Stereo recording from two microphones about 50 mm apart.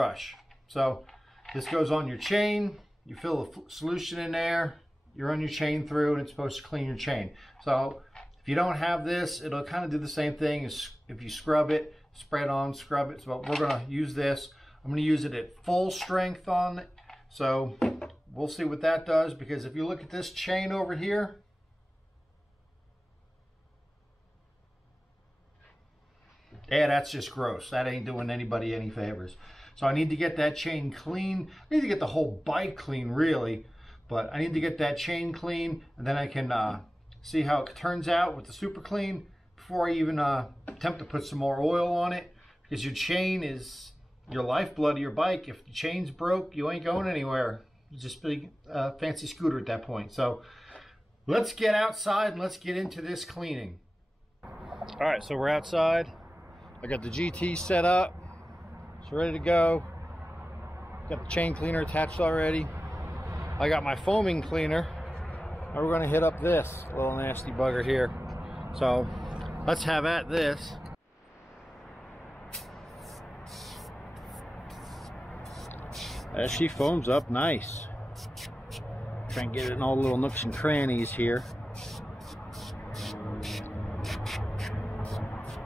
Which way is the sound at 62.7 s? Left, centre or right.
Right.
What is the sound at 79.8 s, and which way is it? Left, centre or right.
Speech, left.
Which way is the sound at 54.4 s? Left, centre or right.
Right.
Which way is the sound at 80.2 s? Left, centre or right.
Centre.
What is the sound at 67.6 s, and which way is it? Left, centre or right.
Speech, centre.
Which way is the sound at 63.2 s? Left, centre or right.
Right.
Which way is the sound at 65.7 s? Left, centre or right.
Left.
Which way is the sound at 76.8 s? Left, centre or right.
Centre.